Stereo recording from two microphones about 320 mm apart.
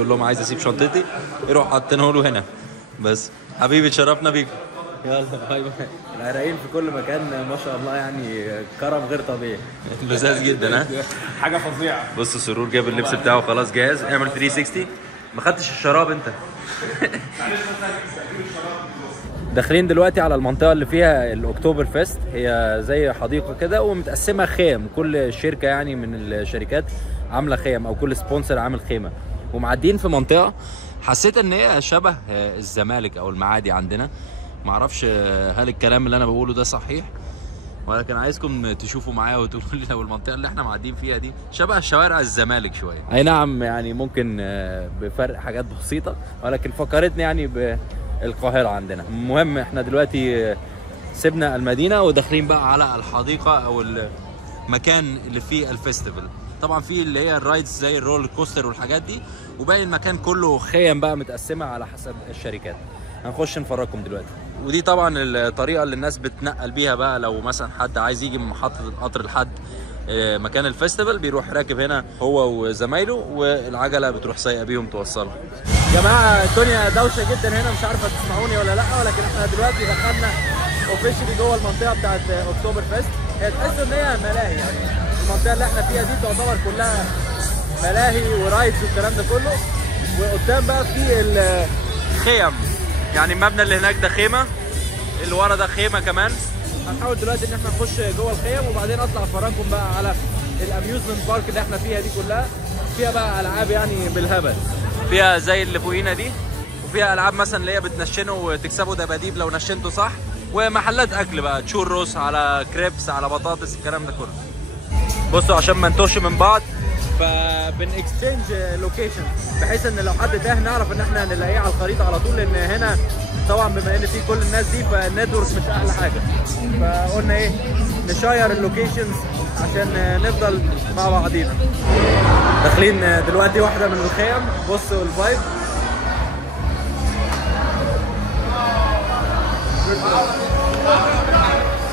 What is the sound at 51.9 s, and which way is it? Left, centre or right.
Speech, right.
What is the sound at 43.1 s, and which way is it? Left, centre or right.
Speech, right.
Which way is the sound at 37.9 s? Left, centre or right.
Centre.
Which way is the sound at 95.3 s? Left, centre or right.
Centre.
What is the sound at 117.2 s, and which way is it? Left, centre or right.
Speech, right.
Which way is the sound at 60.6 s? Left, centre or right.
Right.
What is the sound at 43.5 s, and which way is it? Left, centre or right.
Speech, centre.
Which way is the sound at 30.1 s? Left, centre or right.
Right.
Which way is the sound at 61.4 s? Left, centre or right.
Centre.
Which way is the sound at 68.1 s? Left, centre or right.
Centre.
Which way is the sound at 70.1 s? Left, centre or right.
Centre.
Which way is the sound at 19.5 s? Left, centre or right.
Centre.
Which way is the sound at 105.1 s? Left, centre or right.
Centre.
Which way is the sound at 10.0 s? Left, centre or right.
Centre.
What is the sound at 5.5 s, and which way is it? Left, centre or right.
A man's voice, right.